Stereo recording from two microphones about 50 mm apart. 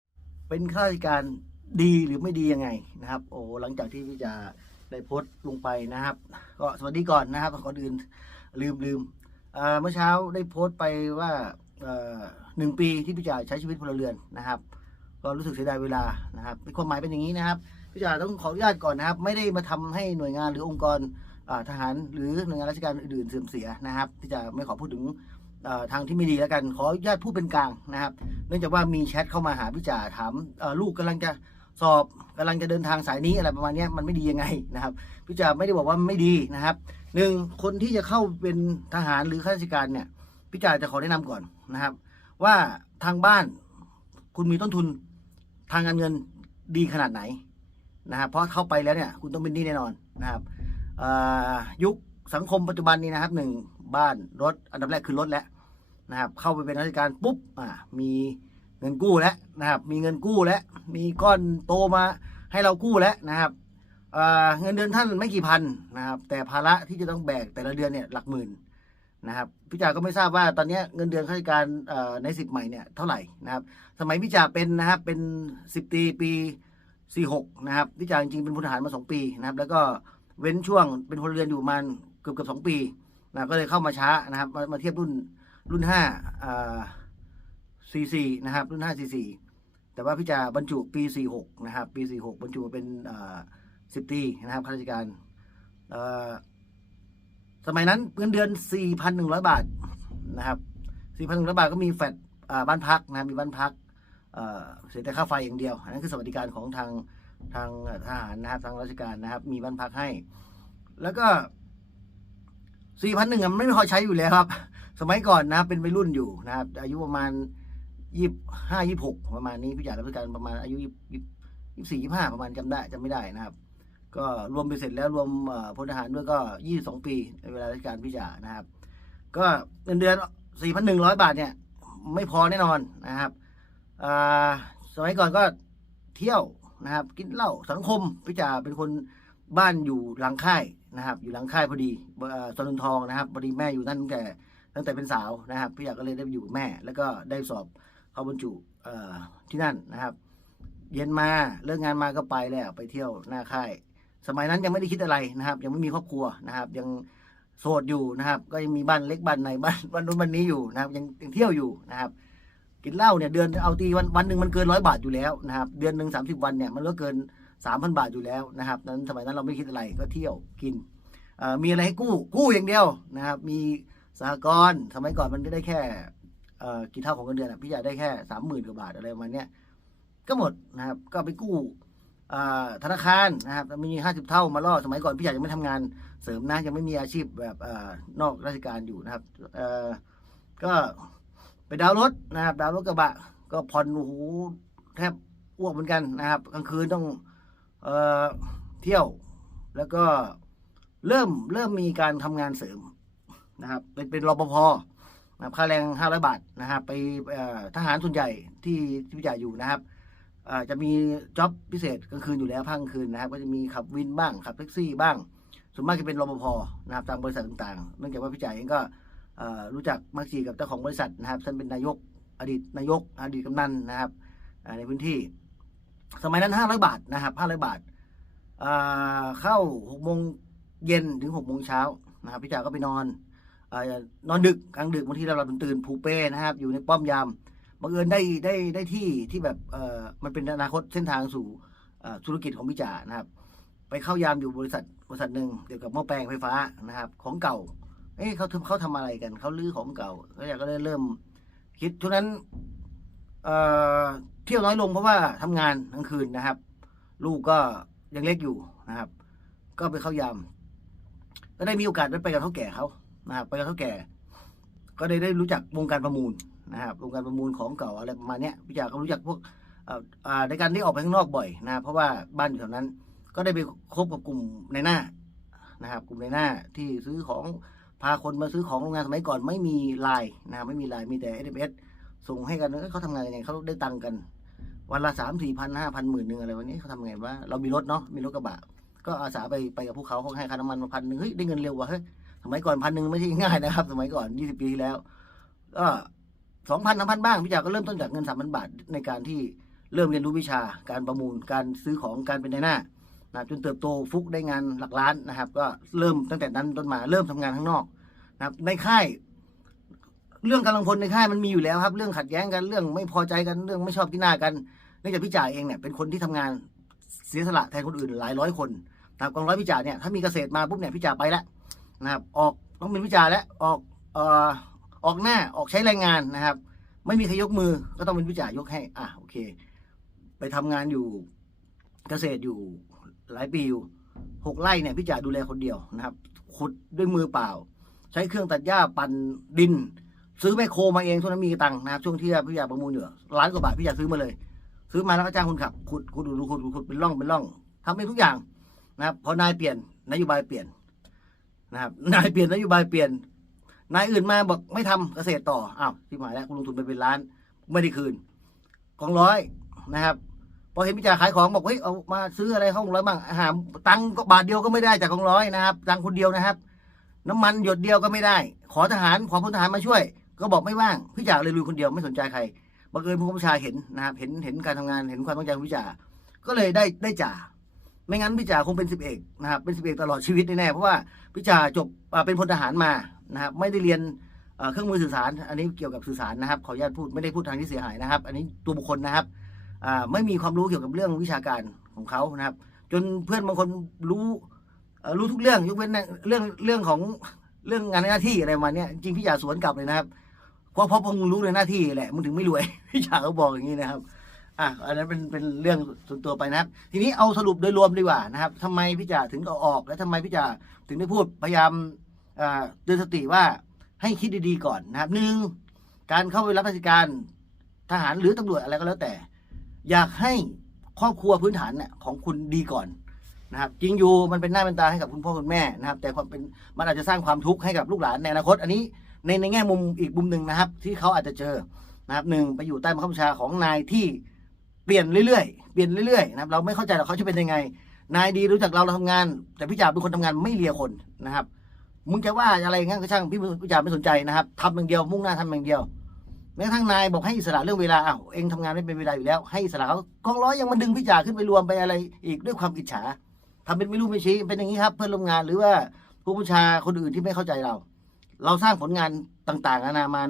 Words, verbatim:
เป็นข้าราชการดีหรือไม่ดียังไงนะครับโอ้หลังจากที่พี่จะได้โพสต์ลงไปนะครับก็สวัสดีก่อนนะครับก่อนอื่นลืมลืมเมื่อเช้าได้โพสต์ไปว่าหนึ่งปีที่พี่จ่าใช้ชีวิตพลเรือนนะครับก็รู้สึกเสียดายเวลานะครับในความหมายเป็นอย่างนี้นะครับพี่จ่าต้องขออนุญาตก่อนนะครับไม่ได้มาทำให้หน่วยงานหรือองค์กรทหารหรือหน่วยงานราชการอื่นๆเสื่อมเสียนะครับพี่จ่าไม่ขอพูดถึงทางที่ไม่ดีแล้วกันขออนุญาตพูดเป็นกลางนะครับเนื่องจากว่ามีแชทเข้ามาหาพี่จ่าถามลูกกำลังจะสอบกำลังจะเดินทางสายนี้อะไรประมาณนี้มันไม่ดียังไงนะครับพี่จ่าไม่ได้บอกว่าไม่ดีนะครับหนึ่งคนที่จะเข้าเป็นทหารหรือข้าราชการเนี่ยพี่จ่าจะขอแนะนำก่อนนะครับว่าทางบ้านคุณมีต้นทุนทางการเงินดีขนาดไหนนะครับเพราะเข้าไปแล้วเนี่ยคุณต้องเป็นหนี้แน่นอนนะครับยุคสังคมปัจจุบันนี้นะครับหนึ่งบ้านรถอันดับแรกคือรถแล้วนะครับเข้าไปเป็นราชการปุ๊บอ่ามีเงินกู้แล้วนะครับมีเงินกู้แล้วมีก้อนโตมาให้เรากู้แล้วนะครับเงินเดือนท่านไม่กี่พันนะครับแต่ภาระที่จะต้องแบกแต่ละเดือนเนี่ยหลักหมื่นนะครับพี่จ่าก็ไม่ทราบว่าตอนนี้เงินเดือนข้าราชการในสิบใหม่เนี่ยเท่าไหร่นะครับสมัยพี่จ่าเป็นนะครับเป็นสิบตีปีสี่หกนะครับพี่จ่าจริงๆเป็นพลทหารมาสองปีนะครับแล้วก็เว้นช่วงเป็นพลเรือนอยู่ประมาณเกือบเกือบสองปีนะก็เลยเข้ามาช้านะครับมามาเทียบรุ่นรุ่นห้าอ่าสี่สี่นะครับรุ่นห้าสี่สี่แต่ว่าพี่จ่าบรรจุปีสี่หกนะครับปีสี่หกบรรจุเป็นอ่าสิบตีนะครับข้าราชการอ่าสมัยนั้นเงินเดือน สี่พันหนึ่งร้อย บาทนะครับ สี่พันหนึ่งร้อย บาทก็มีแฟลตบ้านพักนะมีบ้านพักเสียแต่ค่าไฟอย่างเดียวอันนั้นคือสวัสดิการของทางทางทหารนะครับทางราชการนะครับมีบ้านพักให้แล้วก็ สี่พันหนึ่ง ไม่พอใช้อยู่แล้วครับสมัยก่อนนะครับเป็นวัยรุ่นอยู่นะครับอายุประมาณยี่สิบห้า ยี่สิบหกประมาณนี้พี่จ่ารับราชการประมาณอายุยี่สิบสี่ ยี่สิบห้าประมาณจำได้จำไม่ได้นะครับก็รวมไปเสร็จแล้วรวมพลทหารด้วยก็ยี่สิบสองปีในเวลาราชการพี่จ่านะครับก็เงินเดือน สี่พันหนึ่งร้อย บาทเนี่ยไม่พอแน่นอนนะครับสมัยก่อนก็เที่ยวนะครับกินเหล้าสังคมพี่จ่าเป็นคนบ้านอยู่หลังค่ายนะครับอยู่หลังค่ายพอดีสนุนทองนะครับพอดีแม่อยู่นั่นตั้งแต่ตั้งแต่เป็นสาวนะครับพี่จ่าก็เลยได้อยู่กับแม่แล้วก็ได้สอบเข้าบรรจุที่นั่นนะครับเย็นมาเลิกงานมาก็ไปแล้วไปเที่ยวหน้าค่ายสมัยนั้นยังไม่ได้คิดอะไรนะครับยังไม่มีครอบครัวนะครับยังโสดอยู่นะครับก็ยังมีบ้านเล็กบ้านในบ้านบ้านนู้นบ้านนี้อยู่นะครับยังยังเที่ยวอยู่นะครับกินเหล้าเนี่ยเดือนเอาตีวันวันหนึ่งมันเกินร้อยบาทอยู่แล้วนะครับเดือนหนึ่งสามสิบวันเนี่ยมันก็เกินสามพันบาทอยู่แล้วนะครับนั้นสมัยนั้นเราไม่คิดอะไรก็เที่ยวกินมีอะไรให้กู้กู้อย่างเดียวนะครับมีสหกรณ์สมัยก่อนมันได้แค่กี่เท่าของเงินเดือนพี่จ่าได้แค่สามหมื่นกว่าบาทอะไรประมาณนี้ก็หมดนะครับก็ไปกู้ธนาคารนะครับมีห้าสิบเท่ามาล่อสมัยก่อนพี่จ่ายังไม่ทำงานเสริมนะยังไม่มีอาชีพแบบนอกราชการอยู่นะครับก็ไปดาวรถนะครับดาวรถกระบะก็ผ่อนโอ้โหแทบอ้วกเหมือนกันนะครับกลางคืนต้องเอ่อเที่ยวแล้วก็เริ่มเริ่มมีการทำงานเสริมนะครับเป็นเป็นรปภนะครับค่าแรงห้าร้อยบาทนะครับไปทหารส่วนใหญ่ที่ที่พี่จ่าอยู่นะครับจะมีจ็อบพิเศษกลางคืนอยู่แล้วภาคกลางคืนนะครับก็จะมีขับวินบ้างขับแท็กซี่บ้างส่วนมากจะเป็นรปภนะครับตามบริษัทต่างๆเนื่องจากว่าพี่จ่าเองก็รู้จักมักจีกับเจ้าของบริษัทนะครับท่านเป็นนายกอดีตนายกอดีตกำนันนะครับในพื้นที่สมัยนั้นห้าร้อยบาทนะครับห้าร้อยบาทเข้าหกโมงเย็นถึงหกโมงเช้านะครับพี่จ่าก็ไปนอน นอนดึกกลางดึกบางทีเราหลับตื่นผูเป้นะครับอยู่ในป้อมยามบังเอิญได้ได้ได้ที่ที่แบบเอ่อมันเป็นอนาคตเส้นทางสู่ธุรกิจของพี่จ๋านะครับไปเข้ายามอยู่บริษัทบริษัทหนึ่งเกี่ยวกับหม้อแปลงไฟฟ้านะครับของเก่าเอ๊ะเขาเขาทำอะไรกันเขาลื้อของเก่าก็อยากก็เลยเริ่มคิดทุกนั้นเอ่อเที่ยวน้อยลงเพราะว่าทำงานกลางคืนนะครับลูกก็ยังเล็กอยู่นะครับก็ไปเข้ายามก็ได้มีโอกาสได้ไปกับเฒ่าแก่เขานะครับไปกับเฒ่าแก่ก็ได้ได้รู้จักวงการประมูลนะครับวงการประมูลของเก่าอะไรประมาณนี้พี่จ๋าก็รู้จักพวกในการที่ออกไปข้างนอกบ่อยนะเพราะว่าบ้านอยู่แถวนั้นก็ได้ไปคบกับกลุ่มในหน้านะครับกลุ่มในหน้าที่ซื้อของพาคนมาซื้อของโรงงานสมัยก่อนไม่มีไลน์นะไม่มีไลน์มีแต่ เอส เอ็ม เอส ส่งให้กันเขาทำงานยังไงเขาได้ตังค์กันวันละสามสี่พันห้าพันหมื่นหนึ่งอะไรวันนี้เขาทำไงวะเรามีรถเนาะมีรถกระบะก็อาสาไปไปกับพวกเขาเขาให้ค่าน้ำมันมาพันหนึ่งเฮ้ยได้เงินเร็วว่ะเฮ้ยสมัยก่อนพันหนึ่งไม่ใช่ง่ายนะครับสมัยก่อนยี่สิบปีที่แล้วก็สองพันสามพันบ้างพี่จ๋าก็เริ่มต้นจากเงินสามพันบาทในการที่เริ่มเรียนรู้วิชาการประมูลการซื้อของการเป็นในหน้านะจนเติบโตฟุกได้งานหลักล้านนะครับก็เริ่มตั้งแต่นั้นต้นมาเริ่มทำงานข้างนอกนะครับในค่ายเรื่องกำลังพลในค่ายมันมีอยู่แล้วครับเรื่องขัดแย้งกันเรื่องไม่พอใจกันเรื่องไม่ชอบที่หน้ากันเนื่องจากพี่จ๋าเองเนี่ยเป็นคนที่ทำงานเสียสละแทนคนอื่นหลายร้อยคนนะครับกองร้อยพี่จ๋าเนี่ยถ้ามีเกษตรมาปุ๊บเนี่ยพี่จ๋าไปแล้วนะครับออกต้องเป็นพี่จ๋าแล้วออกเอ่อออกหน้าออกใช้แรงงานนะครับไม่มีใครยกมือก็ต้องเป็นพี่จ๋ายกให้อ่ะโอเคไปทำงานอยู่เกษตรอยู่หลายปีอยู่หกไร่เนี่ยพี่จ๋าดูแลคนเดียวนะครับขุดด้วยมือเปล่าใช้เครื่องตัดหญ้าปั่นดินซื้อแมคโครมาเองช่วงนั้นมีตังค์นะครับช่วงที่พี่จ๋าประมูลอยู่ล้านกว่าบาทพี่จ๋าซื้อมาเลยซื้อมาแล้วก็จ้างคนขับขุดขุดดูขุดขุดเป็นร่องเป็นร่องทำเป็นทุกอย่างนะครับพอนายเปลี่ยนนโยบายเปลี่ยนนะครับนายเปลี่ยนนโยบายเปลี่ยนนายอื่นมาบอกไม่ทำเกษตรต่ออ้าวที่หมายแล้วคุณลงทุนไปเป็นล้านไม่ได้คืนกองร้อยนะครับพอเห็นพี่จ๋าขายของบอกเฮ้ยเอามาซื้ออะไรห้องร้อยบ้างอาหารตังค์ก็บาทเดียวก็ไม่ได้จากกองร้อยนะครับตังค์คนเดียวนะครับน้ำมันหยดเดียวก็ไม่ได้ขอทหารขอพลทหารมาช่วยก็บอกไม่ว่างพี่จ๋าเลยลุยคนเดียวไม่สนใจใครบังเอิญผู้กำกับชาเห็นนะครับเห็นเห็นการทำงานเห็นความตั้งใจของพี่จ๋าก็เลยได้ได้จ่าไม่งั้นพี่จ๋าคงเป็นสิบเอกนะครับเป็นสิบเอกตลอดชีวิตแน่ๆเพราะว่าพี่จ๋าจบเป็นพลทหารมานะครับไม่ได้เรียนเครื่องมือสื่อสารอันนี้เกี่ยวกับสื่อสารนะครับขออนุญาตพูดไม่ได้พูดทางที่เสียหายนะครับอันนี้ตัวบุคคลนะครับไม่มีความรู้เกี่ยวกับเรื่องวิชาการของเขานะครับจนเพื่อนบางคนรู้รู้ทุกเรื่องยกเว้นเรื่องเรื่องของเรื่องงานหน้าที่อะไรมาเนี้ยจริงพี่จ๋าสวนกลับเลยนะครับเพราะเพราะมึงรู้ในหน้าที่แหละมึงถึงไม่รวยพี่จ๋าเขาบอกอย่างนี้นะครับอ่ะอันนั้นเป็นเป็นเรื่องส่วนตัวไปนะครับทีนี้เอาสรุปโดยรวมดีกว่านะครับทำไมพี่จ๋าถึงเอาออกและทำไมพี่จ๋าถึงได้พูดพยายามเตือนสติว่าให้คิดดีๆก่อนนะครับหนึ่งการเข้าไปรับราชการทหารหรือตำรวจอะไรก็แล้วแต่อยากให้ครอบครัวพื้นฐานเนี่ยของคุณดีก่อนนะครับจริงอยู่มันเป็นหน้าเป็นตาให้กับคุณพ่อคุณแม่นะครับแต่ความเป็นมันอาจจะสร้างความทุกข์ให้กับลูกหลานในอนาคตอันนี้ในในแง่มุมอีกมุมหนึ่งนะครับที่เขาอาจจะเจอนะครับหนึ่งไปอยู่ใต้บังคับบัญชาของนายที่เปลี่ยนเรื่อยๆเปลี่ยนเรื่อยๆนะครับเราไม่เข้าใจหรอกเขาจะเป็นยังไงนายดีรู้จักเราเราทำงานแต่พี่จ๋าเป็นคนทำงานไม่เลียคนนะครับมึงจะว่าอะไรงั้นก็ช่างพี่พี่จ๋าไม่สนใจนะครับทำอย่างเดียวมุ่งหน้าทำอย่างเดียวแม้กระทั่งนายบอกให้อิสระเรื่องเวลาอ้าวเองทำงานไม่เป็นเวลาอยู่แล้วให้อิสระเขากองร้อยยังมาดึงพี่จ๋าขึ้นไปรวมไปอะไรอีกด้วยความอิจฉาทำเป็นไม่รู้ไม่ชี้เป็นอย่างนี้ครับเพื่อนร่วมงานหรือว่าผู้บัญชาคนอื่นที่ไม่เข้าใจเราเราสร้างผลงานต่างๆนานามา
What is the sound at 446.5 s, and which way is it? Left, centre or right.
Speech, centre.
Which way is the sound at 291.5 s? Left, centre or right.
Left.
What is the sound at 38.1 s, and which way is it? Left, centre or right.
Speech, left.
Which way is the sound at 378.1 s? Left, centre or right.
Left.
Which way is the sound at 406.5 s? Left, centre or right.
Left.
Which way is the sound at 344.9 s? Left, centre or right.
Left.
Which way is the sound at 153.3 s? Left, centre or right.
Left.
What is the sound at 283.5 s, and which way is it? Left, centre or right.
A man's voice, left.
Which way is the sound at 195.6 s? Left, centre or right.
Left.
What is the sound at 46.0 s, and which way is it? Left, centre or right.
Speech, left.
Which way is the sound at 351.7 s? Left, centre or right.
Left.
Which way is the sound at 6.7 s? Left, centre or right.
Left.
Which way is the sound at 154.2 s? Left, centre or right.
Left.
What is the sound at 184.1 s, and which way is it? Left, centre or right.
A man's voice, left.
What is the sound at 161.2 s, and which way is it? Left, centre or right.
Speech, left.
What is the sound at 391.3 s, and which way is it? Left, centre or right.
A man's voice, left.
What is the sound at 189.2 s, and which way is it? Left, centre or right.
Speech, centre.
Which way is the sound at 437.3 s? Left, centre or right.
Left.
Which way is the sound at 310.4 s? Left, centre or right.
Left.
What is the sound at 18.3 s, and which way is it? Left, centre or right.
Speech, left.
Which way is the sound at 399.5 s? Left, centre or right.
Left.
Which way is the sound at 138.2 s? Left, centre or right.
Left.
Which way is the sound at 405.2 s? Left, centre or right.
Left.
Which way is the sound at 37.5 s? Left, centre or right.
Centre.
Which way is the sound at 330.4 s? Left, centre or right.
Left.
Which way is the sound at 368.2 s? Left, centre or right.
Left.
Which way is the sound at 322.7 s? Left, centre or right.
Left.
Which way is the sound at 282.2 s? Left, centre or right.
Left.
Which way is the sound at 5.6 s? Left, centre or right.
Left.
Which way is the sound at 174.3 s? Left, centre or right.
Left.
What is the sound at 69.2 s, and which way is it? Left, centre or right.
Speech, left.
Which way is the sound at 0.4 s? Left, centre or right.
Left.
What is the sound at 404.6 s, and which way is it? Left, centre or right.
A man's voice, left.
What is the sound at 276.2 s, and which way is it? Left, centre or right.
A man's voice, left.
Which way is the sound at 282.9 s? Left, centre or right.
Centre.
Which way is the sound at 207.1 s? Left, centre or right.
Left.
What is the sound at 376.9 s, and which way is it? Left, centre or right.
Speech, left.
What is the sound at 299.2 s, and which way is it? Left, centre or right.
A man's voice, left.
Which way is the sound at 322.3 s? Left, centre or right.
Left.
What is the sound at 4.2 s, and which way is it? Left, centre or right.
Speech, centre.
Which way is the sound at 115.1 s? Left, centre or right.
Left.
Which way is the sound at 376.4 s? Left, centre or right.
Left.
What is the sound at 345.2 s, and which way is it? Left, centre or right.
A man's voice, left.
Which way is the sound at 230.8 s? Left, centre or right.
Left.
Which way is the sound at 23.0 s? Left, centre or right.
Left.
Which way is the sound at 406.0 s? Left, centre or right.
Centre.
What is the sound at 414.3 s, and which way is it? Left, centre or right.
A man's voice, left.